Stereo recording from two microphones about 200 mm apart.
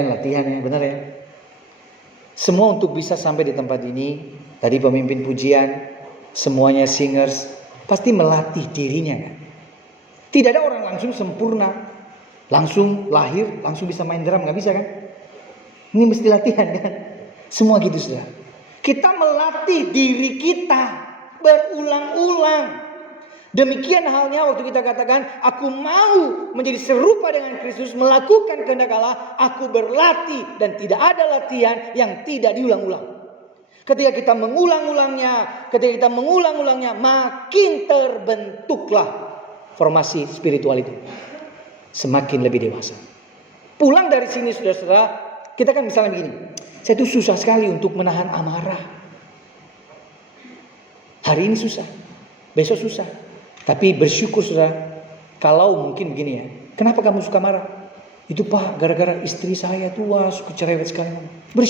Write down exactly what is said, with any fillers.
latihan yang benar ya. Semua untuk bisa sampai di tempat ini, tadi pemimpin pujian, semuanya singers, pasti melatih dirinya kan. Tidak ada orang langsung sempurna, langsung lahir, langsung bisa main drum, gak bisa kan? Ini mesti latihan kan? Semua gitu sudah. Kita melatih diri kita berulang-ulang. Demikian halnya waktu kita katakan, aku mau menjadi serupa dengan Kristus, melakukan kehendak Allah, aku berlatih dan tidak ada latihan yang tidak diulang-ulang. Ketika kita mengulang-ulangnya, ketika kita mengulang-ulangnya, makin terbentuklah formasi spiritual itu. Semakin lebih dewasa. Pulang dari sini saudara-saudara, kita kan misalnya begini, saya tuh susah sekali untuk menahan amarah. Hari ini susah, besok susah. Tapi bersyukur saudara, kalau mungkin begini ya, kenapa kamu suka marah? Itu Pak, gara-gara istri saya tuh wah suka cerewet sekali.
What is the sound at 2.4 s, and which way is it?
A woman's voice, 30° left (ahead or behind).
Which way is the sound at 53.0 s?
30° left (ahead or behind).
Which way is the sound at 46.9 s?
30° left (ahead or behind).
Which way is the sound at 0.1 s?
40° left (ahead or behind).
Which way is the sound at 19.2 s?
35° left (ahead or behind).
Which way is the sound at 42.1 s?
30° left (ahead or behind).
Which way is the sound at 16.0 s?
35° left (ahead or behind).